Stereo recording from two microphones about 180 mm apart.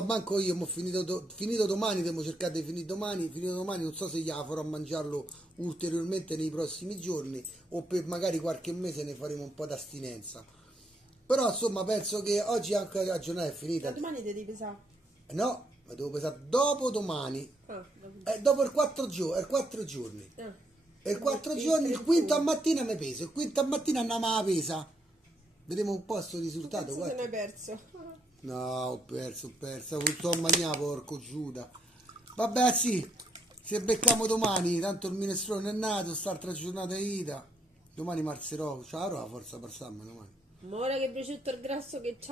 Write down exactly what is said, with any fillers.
manco io, mo finito, do, finito domani, devo cercare di finire domani, finito domani, non so se gliela farò mangiarlo ulteriormente nei prossimi giorni o per magari qualche mese ne faremo un po' d'astinenza. Però insomma penso che oggi anche la giornata è finita. Da domani ti devi pesare? No, ma devo pesare dopo domani, ah, eh, dopo il quattro giorni, il quattro giorni. Ah. E il quattro giorni, il quinto a mattina mi peso, il quinto a mattina andiamo alla pesa. Vedremo un po' questo risultato. Se ne hai perso. No, ho perso, ho perso, ho voluto mangiare, porco Giuda. Vabbè sì, se becchiamo domani, tanto il minestrone è nato, st'altra giornata di vita. Domani marzerò, ciao, la forza per Sam domani. Ma ora che bruciato il grasso che c'ha.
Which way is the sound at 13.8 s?
45° right (ahead or behind).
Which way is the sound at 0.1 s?
5° left (ahead or behind).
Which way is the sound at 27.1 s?
45° right (ahead or behind).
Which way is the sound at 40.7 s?
35° right (ahead or behind).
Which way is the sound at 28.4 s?
Centre (ahead or behind).